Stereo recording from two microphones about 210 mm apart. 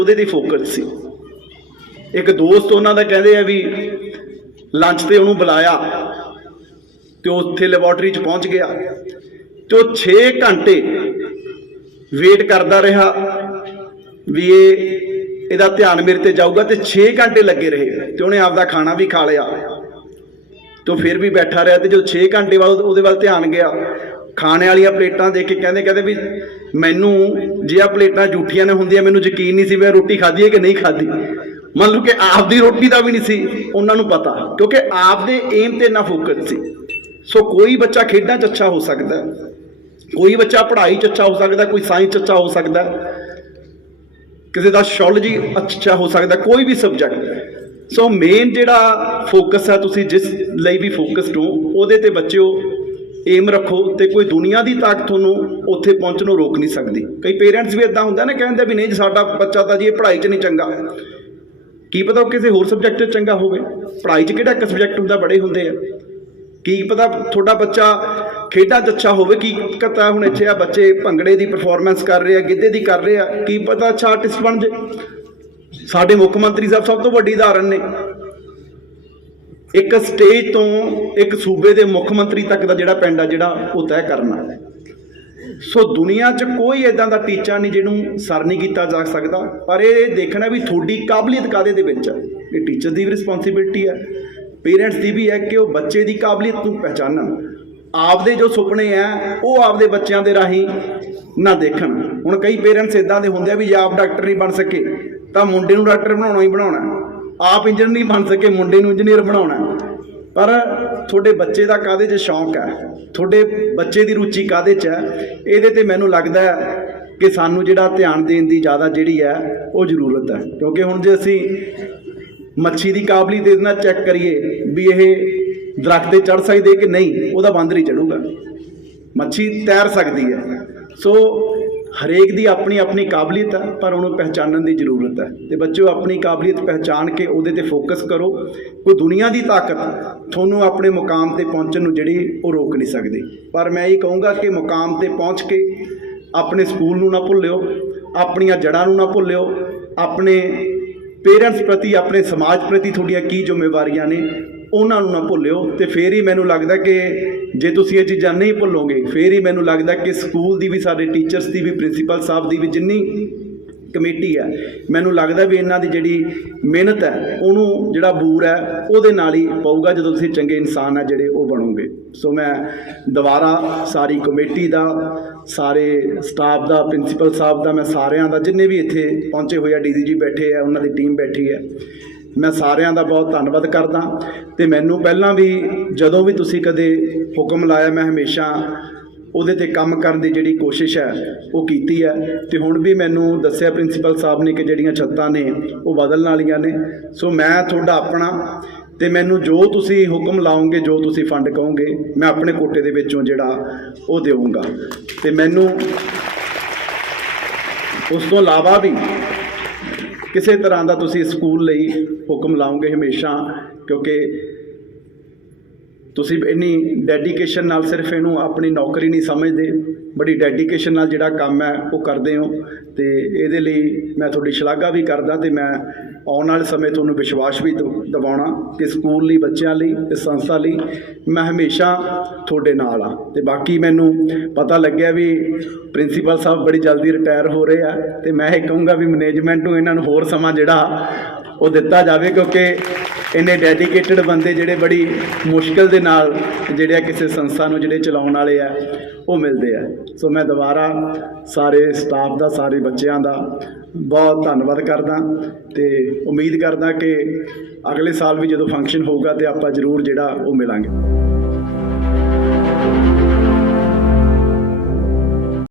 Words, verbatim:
ਉਹਦੇ ਦੀ ਫੋਕਸ ਸੀ। ਇੱਕ ਦੋਸਤ ਉਹਨਾਂ ਦਾ ਕਹਿੰਦੇ ਆ ਵੀ ਲੰਚ ਤੇ ਉਹਨੂੰ ਬੁਲਾਇਆ ਤੇ ਉੱਥੇ ਲੈਬੋਰਟਰੀ 'ਚ ਪਹੁੰਚ ਗਿਆ ਤੇ ਉਹ ਛੇ ਘੰਟੇ ਵੇਟ ਕਰਦਾ ਰਿਹਾ ਵੀ ਇਹ ਇਹਦਾ ਧਿਆਨ ਮੇਰੇ ਤੇ ਜਾਊਗਾ ਤੇ ਛੇ ਘੰਟੇ ਲੱਗੇ ਰਹੇ ਤੇ ਉਹਨੇ ਆਪਦਾ ਖਾਣਾ ਵੀ ਖਾ ਲਿਆ ਤੇ ਫਿਰ ਵੀ ਬੈਠਾ ਰਿਹਾ। ਤੇ ਜਦੋਂ ਛੇ ਘੰਟੇ ਬਾਅਦ ਉਹਦੇ ਵੱਲ ਧਿਆਨ ਗਿਆ, ਖਾਣੇ ਵਾਲੀਆਂ ਪਲੇਟਾਂ ਦੇਖ ਕੇ ਕਹਿੰਦੇ ਕਹਿੰਦੇ ਵੀ ਮੈਨੂੰ ਜੇ ਆ ਪਲੇਟਾਂ ਝੂਠੀਆਂ ਨੇ ਹੁੰਦੀਆਂ ਮੈਨੂੰ ਯਕੀਨ ਨਹੀਂ ਸੀ ਮੈਂ ਰੋਟੀ ਖਾਧੀ ਹੈ ਕਿ ਨਹੀਂ ਖਾਧੀ। ਮਤਲਬ ਕਿ ਆਪਦੀ ਰੋਟੀ ਦਾ ਵੀ ਨਹੀਂ ਸੀ ਉਹਨਾਂ ਨੂੰ ਪਤਾ, ਕਿਉਂਕਿ ਆਪਦੇ ਏਮ ਤੇ ਨਾ ਫੋਕਸ ਸੀ। ਸੋ ਕੋਈ ਬੱਚਾ ਖੇਡਾਂ 'ਚ ਅੱਛਾ ਹੋ ਸਕਦਾ, ਕੋਈ ਬੱਚਾ ਪੜ੍ਹਾਈ 'ਚ ਅੱਛਾ ਹੋ ਸਕਦਾ, ਕੋਈ ਸਾਇੰਸ 'ਚ ਅੱਛਾ ਹੋ ਸਕਦਾ, ਕਿਸੇ ਦਾ ਸੋਸ਼ੋਲੋਜੀ ਅੱਛਾ ਹੋ ਸਕਦਾ, ਕੋਈ ਵੀ ਸਬਜੈਕਟ। ਸੋ ਮੇਨ ਜਿਹੜਾ ਫੋਕਸ ਹੈ, ਤੁਸੀਂ ਜਿਸ ਲਈ ਵੀ ਫੋਕਸਡ ਹੋ ਉਹਦੇ 'ਤੇ ਬੱਚਿਓ ਏਮ ਰੱਖੋ ਤੇ ਕੋਈ ਦੁਨੀਆ ਦੀ ਤਾਕਤ ਤੁਹਾਨੂੰ ਉੱਥੇ ਪਹੁੰਚਣ ਨੂੰ ਰੋਕ ਨਹੀਂ ਸਕਦੀ। ਕਈ ਪੇਰੈਂਟਸ ਵੀ ਇੱਦਾਂ ਹੁੰਦਾ ਨਾ, ਕਹਿੰਦੇ ਵੀ ਨਹੀਂ ਜੀ ਸਾਡਾ ਬੱਚਾ ਤਾਂ ਜੀ ਇਹ ਪੜ੍ਹਾਈ 'ਚ ਨਹੀਂ ਚੰਗਾ, ਕੀ ਪਤਾ ਉਹ ਕਿਸੇ ਹੋਰ ਸਬਜੈਕਟ 'ਚ ਚੰਗਾ ਹੋਵੇ। ਪੜ੍ਹਾਈ 'ਚ ਕਿਹੜਾ ਇੱਕ ਸਬਜੈਕਟ ਹੁੰਦਾ, ਬੜੇ ਹੁੰਦੇ ਆ। ਕੀ ਪਤਾ ਤੁਹਾਡਾ ਬੱਚਾ ਖੇਡਾਂ 'ਚ ਅੱਛਾ ਹੋਵੇ, ਕੀ ਪਤਾ ਹੁਣ ਇੱਥੇ ਆ ਬੱਚੇ ਭੰਗੜੇ ਦੀ ਪਰਫੋਰਮੈਂਸ ਕਰ ਰਹੇ ਆ, ਗਿੱਧੇ ਦੀ ਕਰ ਰਹੇ ਆ, ਕੀ ਪਤਾ ਅੱਛਾ ਆਰਟਿਸਟ ਬਣ ਜੇ। ਸਾਡੇ ਮੁੱਖ ਮੰਤਰੀ ਸਾਹਿਬ ਸਭ ਤੋਂ ਵੱਡੀ ਉਦਾਹਰਨ ਨੇ। ਇੱਕ ਸਟੇਜ ਤੋਂ ਇੱਕ ਸੂਬੇ ਦੇ ਮੁੱਖ ਮੰਤਰੀ ਤੱਕ ਦਾ ਜਿਹੜਾ ਪਿੰਡ ਆ ਜਿਹੜਾ ਉਹ ਤੈਅ ਕਰਨਾ। ਸੋ ਦੁਨੀਆ 'ਚ ਕੋਈ ਇੱਦਾਂ ਦਾ ਟੀਚਾ ਨਹੀਂ ਜਿਹਨੂੰ ਸਰ ਨਹੀਂ ਕੀਤਾ ਜਾ ਸਕਦਾ, ਪਰ ਇਹ ਦੇਖਣਾ ਵੀ ਤੁਹਾਡੀ ਕਾਬਲੀਅਤ ਕਾਹਦੇ ਦੇ ਵਿੱਚ ਆ। ਇਹ ਟੀਚਰ ਦੀ ਵੀ ਰਿਸਪੌਂਸਿਬਿਲਿਟੀ ਹੈ, ਪੇਰੈਂਟਸ ਦੀ ਵੀ ਹੈ ਕਿ ਉਹ ਬੱਚੇ ਦੀ ਕਾਬਲੀਅਤ ਨੂੰ ਪਹਿਚਾਨਣ, ਆਪਦੇ ਜੋ ਸੁਪਨੇ ਆ ਉਹ ਆਪਦੇ ਬੱਚਿਆਂ ਦੇ ਰਾਹੀਂ ਨਾ ਦੇਖਣ। ਹੁਣ ਕਈ ਪੇਰੈਂਟਸ ਇੱਦਾਂ ਦੇ ਹੁੰਦੇ ਆ ਵੀ ਜੇ ਆਪ ਡਾਕਟਰ ਨਹੀਂ ਬਣ ਸਕੇ ਤਾਂ ਮੁੰਡੇ ਨੂੰ ਡਾਕਟਰ ਬਣਾਉਣਾ ਹੀ ਬਣਾਉਣਾ, ਆਪ ਇੰਜੀਨੀਅਰ ਨਹੀਂ ਬਣ ਸਕੇ ਮੁੰਡੇ ਨੂੰ ਇੰਜੀਨੀਅਰ ਬਣਾਉਣਾ। ਪਰ ਤੁਹਾਡੇ ਬੱਚੇ ਦਾ ਕਾਹਦੇ 'ਚ ਸ਼ੌਂਕ ਹੈ, ਤੁਹਾਡੇ ਬੱਚੇ ਦੀ ਰੁਚੀ ਕਾਹਦੇ 'ਚ ਹੈ, ਇਹਦੇ 'ਤੇ ਮੈਨੂੰ ਲੱਗਦਾ ਕਿ ਸਾਨੂੰ ਜਿਹੜਾ ਧਿਆਨ ਦੇਣ ਦੀ ਜ਼ਿਆਦਾ ਜਿਹੜੀ ਹੈ ਉਹ ਜ਼ਰੂਰਤ ਹੈ। ਕਿਉਂਕਿ ਹੁਣ ਜੇ ਅਸੀਂ ਮੱਛੀ ਦੀ ਕਾਬਲੀਅਤ ਇਹਦੇ ਨਾਲ ਚੈੱਕ ਕਰੀਏ ਵੀ ਇਹ ਦਰੱਖਤ 'ਤੇ ਚੜ੍ਹ ਸਕਦੀ ਹੈ ਕਿ ਨਹੀਂ, ਉਹਦਾ ਬਾਂਦਰ ਹੀ ਚੜ੍ਹੂਗਾ। ਮੱਛੀ ਤੈਰ ਸਕਦੀ ਹੈ। ਸੋ ਹਰੇਕ ਦੀ ਆਪਣੀ ਆਪਣੀ ਕਾਬਲੀਅਤ ਹੈ, ਪਰ ਉਹਨੂੰ ਪਹਿਚਾਨਣ ਦੀ ਜ਼ਰੂਰਤ ਹੈ। ਅਤੇ ਬੱਚਿਓ ਆਪਣੀ ਕਾਬਲੀਅਤ ਪਹਿਚਾਣ ਕੇ ਉਹਦੇ 'ਤੇ ਫੋਕਸ ਕਰੋ। ਕੋਈ ਦੁਨੀਆ ਦੀ ਤਾਕਤ ਤੁਹਾਨੂੰ ਆਪਣੇ ਮੁਕਾਮ 'ਤੇ ਪਹੁੰਚਣ ਨੂੰ ਜਿਹੜੀ ਉਹ ਰੋਕ ਨਹੀਂ ਸਕਦੀ। ਪਰ ਮੈਂ ਇਹ ਕਹੂੰਗਾ ਕਿ ਮੁਕਾਮ 'ਤੇ ਪਹੁੰਚ ਕੇ ਆਪਣੇ ਸਕੂਲ ਨੂੰ ਨਾ ਭੁੱਲਿਓ, ਆਪਣੀਆਂ ਜੜ੍ਹਾਂ ਨੂੰ ਨਾ ਭੁੱਲਿਓ, ਆਪਣੇ ਪੇਰੈਂਟਸ ਪ੍ਰਤੀ, ਆਪਣੇ ਸਮਾਜ ਪ੍ਰਤੀ ਤੁਹਾਡੀਆਂ ਕੀ ਜ਼ਿੰਮੇਵਾਰੀਆਂ ਨੇ ਉਹਨਾਂ ਨੂੰ ਨਾ ਭੁੱਲਿਓ। ਅਤੇ ਫਿਰ ਹੀ ਮੈਨੂੰ ਲੱਗਦਾ ਕਿ ਜੇ ਤੁਸੀਂ ਇਹ ਚੀਜ਼ਾਂ ਨਹੀਂ ਭੁੱਲੋਗੇ, ਫਿਰ ਹੀ ਮੈਨੂੰ ਲੱਗਦਾ ਕਿ ਸਕੂਲ ਦੀ ਵੀ, ਸਾਡੇ ਟੀਚਰਸ ਦੀ ਵੀ, ਪ੍ਰਿੰਸੀਪਲ ਸਾਹਿਬ ਦੀ ਵੀ ਜਿੰਨੀ ਕਮੇਟੀ ਹੈ, ਮੈਨੂੰ ਲੱਗਦਾ ਵੀ ਇਹਨਾਂ ਦੀ ਜਿਹੜੀ ਮਿਹਨਤ ਹੈ ਉਹਨੂੰ ਜਿਹੜਾ ਬੂਰ ਹੈ ਉਹਦੇ ਨਾਲ ਹੀ ਪਊਗਾ ਜਦੋਂ ਤੁਸੀਂ ਚੰਗੇ ਇਨਸਾਨ ਹੈ ਜਿਹੜੇ ਉਹ ਬਣੋਗੇ। ਸੋ ਮੈਂ ਦੁਬਾਰਾ ਸਾਰੀ ਕਮੇਟੀ ਦਾ, ਸਾਰੇ ਸਟਾਫ ਦਾ, ਪ੍ਰਿੰਸੀਪਲ ਸਾਹਿਬ ਦਾ, ਮੈਂ ਸਾਰਿਆਂ ਦਾ, ਜਿੰਨੇ ਵੀ ਇੱਥੇ ਪਹੁੰਚੇ ਹੋਏ ਆ, ਡੀ ਸੀ ਜੀ ਬੈਠੇ ਆ, ਉਹਨਾਂ ਦੀ ਟੀਮ ਬੈਠੀ ਹੈ, ਮੈਂ ਸਾਰਿਆਂ ਦਾ ਬਹੁਤ ਧੰਨਵਾਦ ਕਰਦਾ। ਅਤੇ ਮੈਨੂੰ ਪਹਿਲਾਂ ਵੀ ਜਦੋਂ ਵੀ ਤੁਸੀਂ ਕਦੇ ਹੁਕਮ ਲਾਇਆ, ਮੈਂ ਹਮੇਸ਼ਾ ਉਹਦੇ 'ਤੇ ਕੰਮ ਕਰਨ ਦੀ ਜਿਹੜੀ ਕੋਸ਼ਿਸ਼ ਹੈ ਉਹ ਕੀਤੀ ਹੈ। ਅਤੇ ਹੁਣ ਵੀ ਮੈਨੂੰ ਦੱਸਿਆ ਪ੍ਰਿੰਸੀਪਲ ਸਾਹਿਬ ਨੇ ਕਿ ਜਿਹੜੀਆਂ ਛੱਤਾਂ ਨੇ ਉਹ ਬਦਲਣ ਵਾਲੀਆਂ ਨੇ। ਸੋ ਮੈਂ ਤੁਹਾਡਾ ਆਪਣਾ, ਅਤੇ ਮੈਨੂੰ ਜੋ ਤੁਸੀਂ ਹੁਕਮ ਲਾਓਗੇ, ਜੋ ਤੁਸੀਂ ਫੰਡ ਕਹੋਗੇ, ਮੈਂ ਆਪਣੇ ਕੋਟੇ ਦੇ ਵਿੱਚੋਂ ਜਿਹੜਾ ਉਹ ਦੇਵਾਂਗਾ। ਅਤੇ ਮੈਨੂੰ ਉਸ ਤੋਂ ਇਲਾਵਾ ਵੀ ਕਿਸੇ ਤਰ੍ਹਾਂ ਦਾ ਤੁਸੀਂ ਸਕੂਲ ਲਈ ਹੁਕਮ ਲਾਓਗੇ ਹਮੇਸ਼ਾ, ਕਿਉਂਕਿ ਤੁਸੀਂ ਇੰਨੀ ਡੈਡੀਕੇਸ਼ਨ ਨਾਲ ਸਿਰਫ ਇਹਨੂੰ ਆਪਣੀ ਨੌਕਰੀ ਨਹੀਂ ਸਮਝਦੇ, ਬੜੀ ਡੈਡੀਕੇਸ਼ਨ ਨਾਲ ਜਿਹੜਾ ਕੰਮ ਹੈ ਉਹ ਕਰਦੇ ਹੋ। ਅਤੇ ਇਹਦੇ ਲਈ ਮੈਂ ਤੁਹਾਡੀ ਸ਼ਲਾਘਾ ਵੀ ਕਰਦਾ। ਅਤੇ ਮੈਂ ਆਉਣ ਵਾਲੇ ਸਮੇਂ ਤੁਹਾਨੂੰ ਵਿਸ਼ਵਾਸ ਵੀ ਦਿਵਾਉਣਾ ਕਿ ਸਕੂਲ ਲਈ, ਬੱਚਿਆਂ ਲਈ, ਇਸ ਸੰਸਥਾ ਲਈ ਮੈਂ ਹਮੇਸ਼ਾ ਤੁਹਾਡੇ ਨਾਲ ਹਾਂ। ਅਤੇ ਬਾਕੀ ਮੈਨੂੰ ਪਤਾ ਲੱਗਿਆ ਵੀ ਪ੍ਰਿੰਸੀਪਲ ਸਾਹਿਬ ਬੜੀ ਜਲਦੀ ਰਿਟਾਇਰ ਹੋ ਰਹੇ ਆ, ਅਤੇ ਮੈਂ ਇਹ ਕਹੂੰਗਾ ਵੀ ਮੈਨੇਜਮੈਂਟ ਨੂੰ ਇਹਨਾਂ ਨੂੰ ਹੋਰ ਸਮਾਂ ਜਿਹੜਾ ਉਹ ਦਿੱਤਾ ਜਾਵੇ, ਕਿਉਂਕਿ ਇੰਨੇ ਡੈਡੀਕੇਟਡ ਬੰਦੇ ਜਿਹੜੇ ਬੜੀ ਮੁਸ਼ਕਿਲ ਦੇ ਨਾਲ ਜਿਹੜੇ ਆ ਕਿਸੇ ਸੰਸਥਾ ਨੂੰ ਜਿਹੜੇ ਚਲਾਉਣ ਵਾਲੇ ਆ ਉਹ ਮਿਲਦੇ ਆ। ਸੋ ਮੈਂ ਦੁਬਾਰਾ ਸਾਰੇ ਸਟਾਫ ਦਾ, ਸਾਰੇ ਬੱਚਿਆਂ ਦਾ ਬਹੁਤ ਧੰਨਵਾਦ ਕਰਦਾ ਅਤੇ ਉਮੀਦ ਕਰਦਾ ਕਿ ਅਗਲੇ ਸਾਲ ਵੀ ਜਦੋਂ ਫੰਕਸ਼ਨ ਹੋਊਗਾ ਤਾਂ ਆਪਾਂ ਜ਼ਰੂਰ ਜਿਹੜਾ ਉਹ ਮਿਲਾਂਗੇ।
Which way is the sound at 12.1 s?
55° right (ahead or behind).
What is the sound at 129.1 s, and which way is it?
A man's voice, 65° right (ahead or behind).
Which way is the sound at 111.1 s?
65° right (ahead or behind).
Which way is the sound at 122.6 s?
65° right (ahead or behind).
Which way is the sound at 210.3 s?
65° right (ahead or behind).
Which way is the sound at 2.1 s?
60° right (ahead or behind).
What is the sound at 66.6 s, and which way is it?
A man's voice, 65° right (ahead or behind).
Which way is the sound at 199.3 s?
65° right (ahead or behind).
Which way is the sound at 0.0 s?
60° right (ahead or behind).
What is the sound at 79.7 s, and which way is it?
A man's voice, 65° right (ahead or behind).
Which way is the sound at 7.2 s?
65° right (ahead or behind).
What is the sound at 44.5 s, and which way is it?
A man's voice, 60° right (ahead or behind).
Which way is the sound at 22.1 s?
60° right (ahead or behind).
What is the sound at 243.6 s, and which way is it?
A man's voice, 60° right (ahead or behind).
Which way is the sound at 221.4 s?
70° right (ahead or behind).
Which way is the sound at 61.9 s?
60° right (ahead or behind).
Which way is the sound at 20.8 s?
65° right (ahead or behind).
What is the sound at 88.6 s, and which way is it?
A man's voice, 65° right (ahead or behind).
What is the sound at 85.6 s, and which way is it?
A man's voice, 65° right (ahead or behind).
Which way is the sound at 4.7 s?
60° right (ahead or behind).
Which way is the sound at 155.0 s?
65° right (ahead or behind).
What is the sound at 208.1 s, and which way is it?
A man's voice, 65° right (ahead or behind).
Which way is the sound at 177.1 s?
65° right (ahead or behind).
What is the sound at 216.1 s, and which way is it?
A man's voice, 65° right (ahead or behind).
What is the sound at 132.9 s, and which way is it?
A man's voice, 65° right (ahead or behind).